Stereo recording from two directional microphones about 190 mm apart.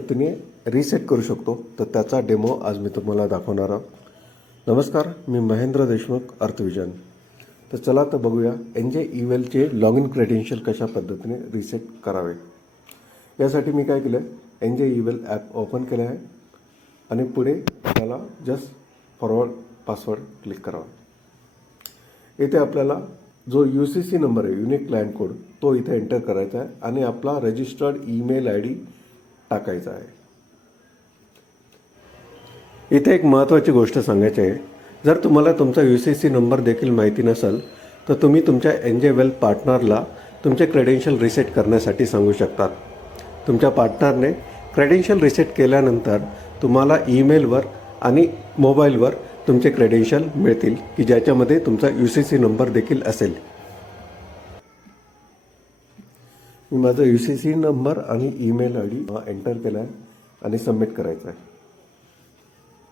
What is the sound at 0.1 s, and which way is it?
Speech, 35° left (ahead or behind).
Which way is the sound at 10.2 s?
Centre (ahead or behind).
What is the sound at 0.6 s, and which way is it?
A man's voice, 15° left (ahead or behind).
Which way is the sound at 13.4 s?
15° left (ahead or behind).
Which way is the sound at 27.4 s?
30° right (ahead or behind).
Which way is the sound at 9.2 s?
Centre (ahead or behind).